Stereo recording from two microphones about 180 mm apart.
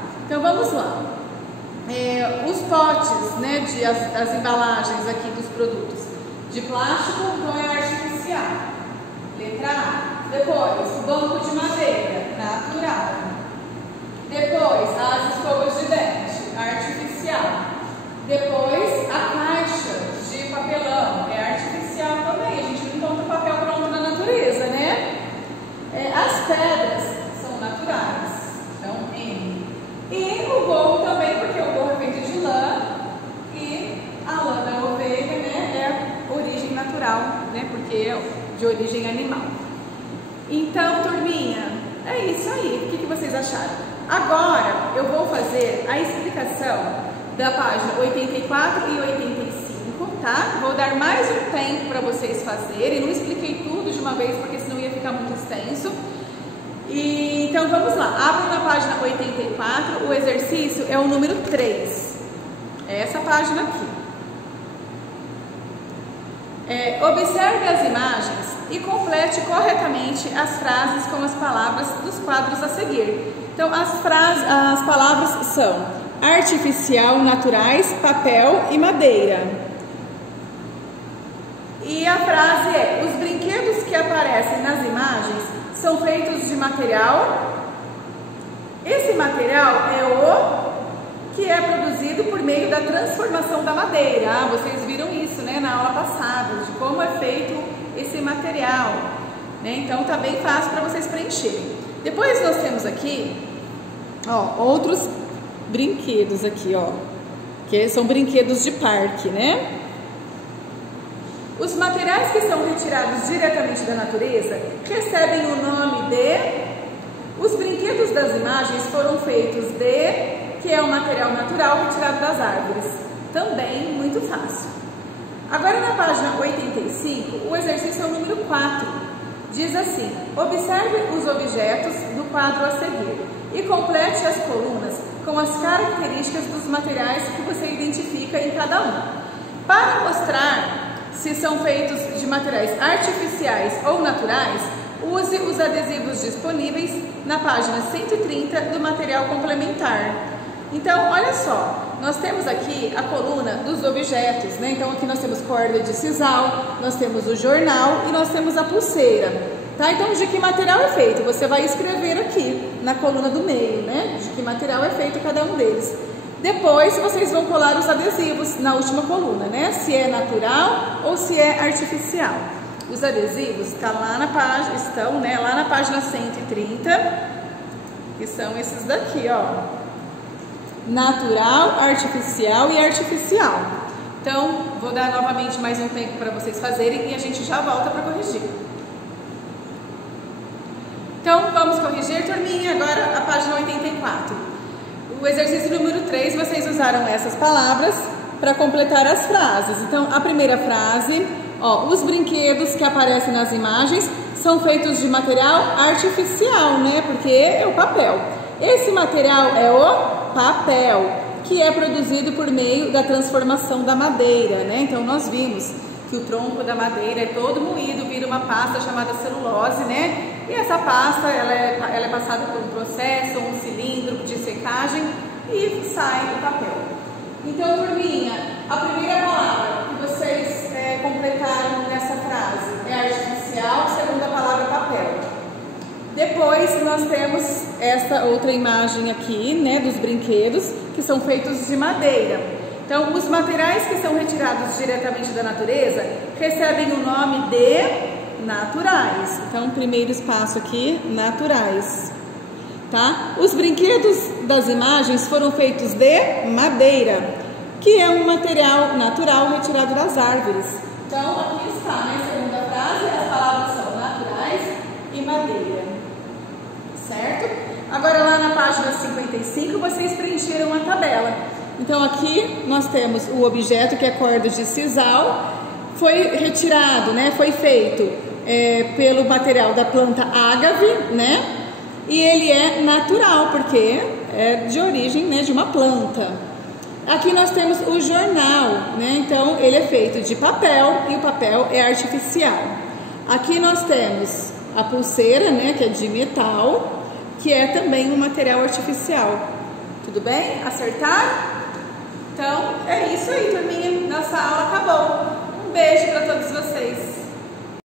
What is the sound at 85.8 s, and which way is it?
A woman's voice, 10° right (ahead or behind).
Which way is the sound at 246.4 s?
10° left (ahead or behind).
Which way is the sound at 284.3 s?
40° left (ahead or behind).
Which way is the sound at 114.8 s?
10° right (ahead or behind).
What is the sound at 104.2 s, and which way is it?
Speech, 20° left (ahead or behind).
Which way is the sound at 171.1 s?
15° left (ahead or behind).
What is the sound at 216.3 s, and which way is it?
A woman's voice, 10° left (ahead or behind).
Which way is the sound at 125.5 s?
10° right (ahead or behind).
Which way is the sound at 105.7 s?
35° left (ahead or behind).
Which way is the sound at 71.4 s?
5° right (ahead or behind).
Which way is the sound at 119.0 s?
15° right (ahead or behind).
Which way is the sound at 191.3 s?
Centre (ahead or behind).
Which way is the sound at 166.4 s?
20° left (ahead or behind).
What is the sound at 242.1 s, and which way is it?
A woman's voice, 10° left (ahead or behind).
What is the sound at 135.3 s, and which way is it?
A woman's voice, 10° right (ahead or behind).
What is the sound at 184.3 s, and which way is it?
A woman's voice, centre (ahead or behind).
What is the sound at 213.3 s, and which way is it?
A woman's voice, 30° left (ahead or behind).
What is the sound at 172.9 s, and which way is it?
A woman's voice, 5° right (ahead or behind).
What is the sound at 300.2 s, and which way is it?
A woman's voice, 15° left (ahead or behind).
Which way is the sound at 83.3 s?
5° right (ahead or behind).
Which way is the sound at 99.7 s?
5° right (ahead or behind).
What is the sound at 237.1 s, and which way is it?
A woman's voice, 10° left (ahead or behind).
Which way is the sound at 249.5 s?
30° left (ahead or behind).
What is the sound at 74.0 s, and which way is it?
A woman's voice, 15° left (ahead or behind).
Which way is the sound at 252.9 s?
35° left (ahead or behind).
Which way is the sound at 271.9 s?
35° left (ahead or behind).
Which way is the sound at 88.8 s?
10° right (ahead or behind).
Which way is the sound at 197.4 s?
25° left (ahead or behind).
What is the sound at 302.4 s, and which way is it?
A woman's voice, centre (ahead or behind).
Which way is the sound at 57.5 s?
Centre (ahead or behind).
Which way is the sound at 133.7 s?
10° right (ahead or behind).